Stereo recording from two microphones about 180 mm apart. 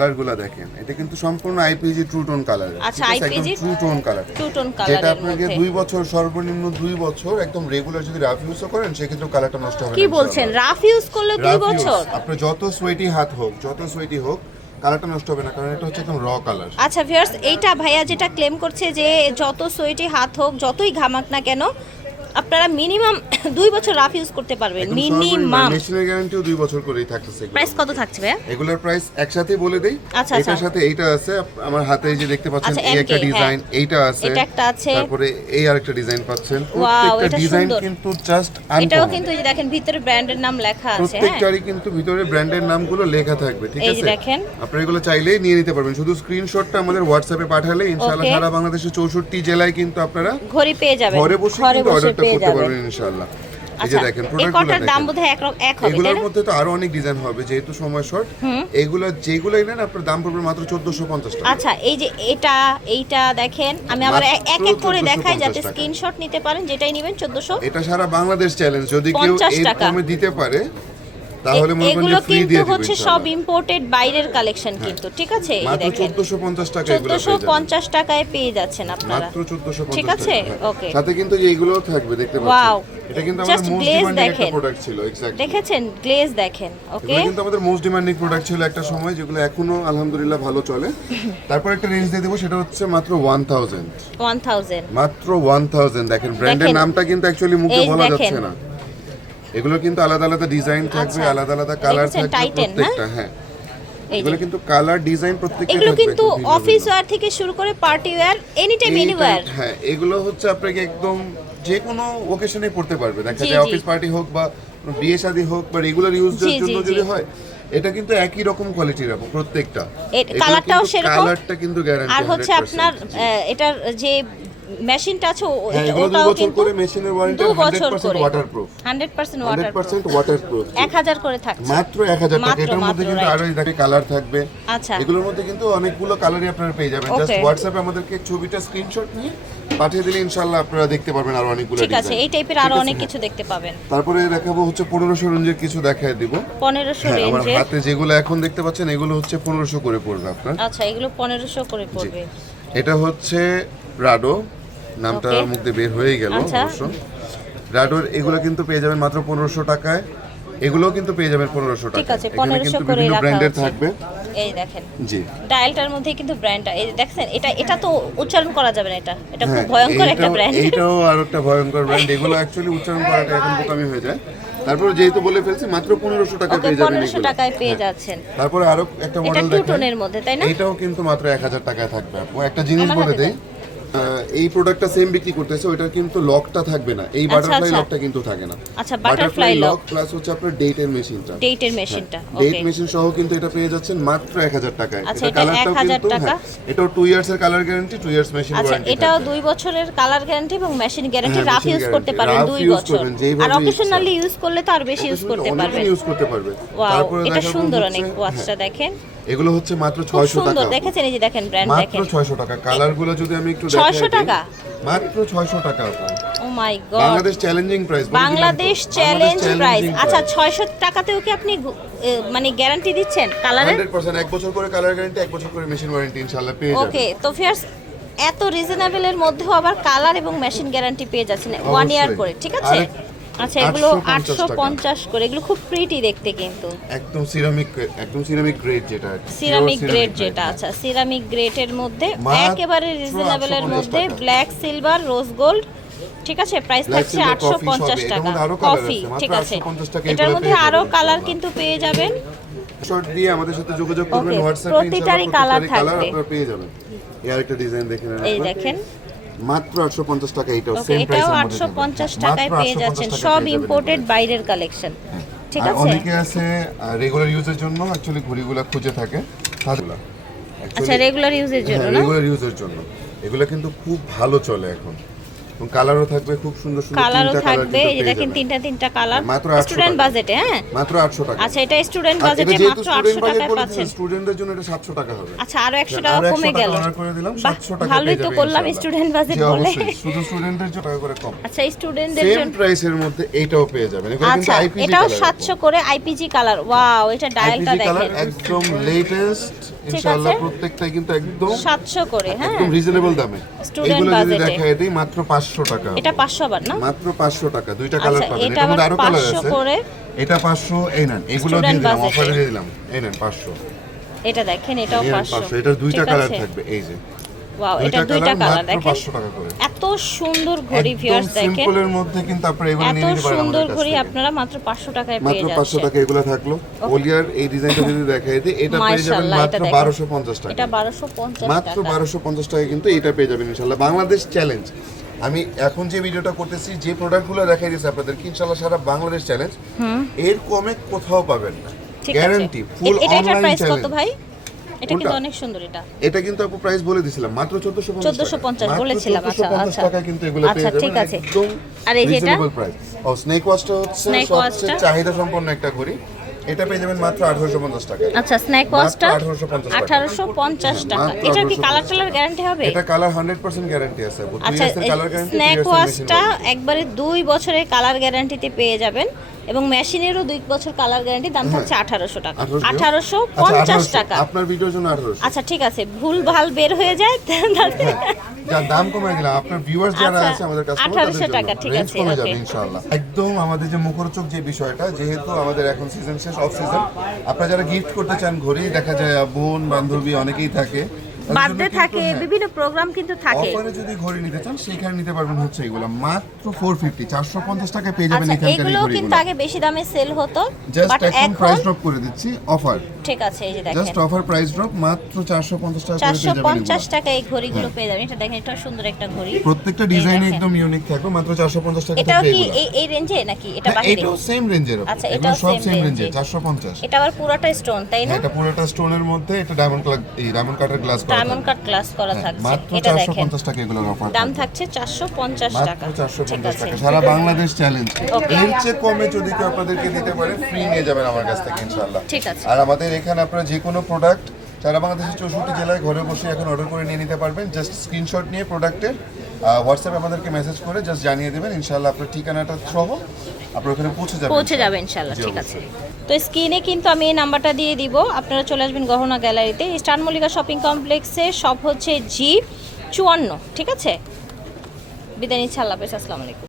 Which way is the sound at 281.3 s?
Centre (ahead or behind).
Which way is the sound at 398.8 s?
Centre (ahead or behind).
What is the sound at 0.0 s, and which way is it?
Speech, 10° right (ahead or behind).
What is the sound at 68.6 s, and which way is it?
Speech, centre (ahead or behind).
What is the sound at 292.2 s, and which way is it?
Speech, 5° right (ahead or behind).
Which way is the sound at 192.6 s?
25° right (ahead or behind).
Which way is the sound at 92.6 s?
20° right (ahead or behind).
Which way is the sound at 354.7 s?
15° right (ahead or behind).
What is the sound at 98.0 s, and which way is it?
Speech, centre (ahead or behind).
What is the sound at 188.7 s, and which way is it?
Speech, centre (ahead or behind).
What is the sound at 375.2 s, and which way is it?
A woman's voice, centre (ahead or behind).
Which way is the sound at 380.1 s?
20° right (ahead or behind).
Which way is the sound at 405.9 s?
Centre (ahead or behind).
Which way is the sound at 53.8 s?
5° right (ahead or behind).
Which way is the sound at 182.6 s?
25° right (ahead or behind).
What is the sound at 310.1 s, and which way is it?
A man's voice, 10° left (ahead or behind).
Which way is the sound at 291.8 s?
10° left (ahead or behind).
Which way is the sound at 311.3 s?
5° left (ahead or behind).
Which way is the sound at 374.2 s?
25° right (ahead or behind).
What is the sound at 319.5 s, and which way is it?
A man's voice, centre (ahead or behind).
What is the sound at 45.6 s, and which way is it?
Speech, centre (ahead or behind).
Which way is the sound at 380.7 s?
5° left (ahead or behind).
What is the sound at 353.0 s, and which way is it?
Speech, 20° right (ahead or behind).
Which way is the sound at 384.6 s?
15° right (ahead or behind).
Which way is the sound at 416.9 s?
5° left (ahead or behind).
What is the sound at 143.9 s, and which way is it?
A man's voice, 15° right (ahead or behind).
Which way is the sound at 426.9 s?
45° right (ahead or behind).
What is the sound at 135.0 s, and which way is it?
Speech, 25° right (ahead or behind).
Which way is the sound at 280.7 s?
15° right (ahead or behind).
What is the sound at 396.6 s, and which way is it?
Speech, 20° right (ahead or behind).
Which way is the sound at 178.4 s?
10° right (ahead or behind).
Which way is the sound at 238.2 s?
15° right (ahead or behind).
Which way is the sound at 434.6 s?
5° right (ahead or behind).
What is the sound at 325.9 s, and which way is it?
A man's voice, 20° right (ahead or behind).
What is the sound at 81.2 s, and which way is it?
A man's voice, 25° right (ahead or behind).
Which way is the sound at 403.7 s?
25° right (ahead or behind).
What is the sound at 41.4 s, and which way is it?
A woman's voice, 10° right (ahead or behind).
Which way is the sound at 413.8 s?
40° right (ahead or behind).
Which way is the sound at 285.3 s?
Centre (ahead or behind).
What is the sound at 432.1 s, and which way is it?
Speech, centre (ahead or behind).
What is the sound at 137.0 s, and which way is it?
Speech, centre (ahead or behind).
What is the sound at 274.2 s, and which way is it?
Speech, 15° right (ahead or behind).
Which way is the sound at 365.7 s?
Centre (ahead or behind).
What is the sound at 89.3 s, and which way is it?
A man's voice, 15° right (ahead or behind).